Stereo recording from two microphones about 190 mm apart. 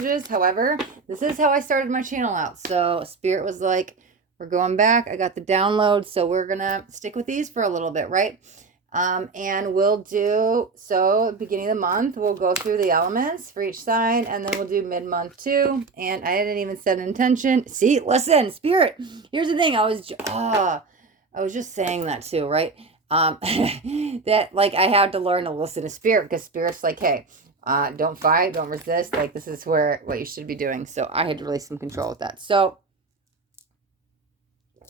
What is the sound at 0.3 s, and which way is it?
Speech, 45° right (ahead or behind).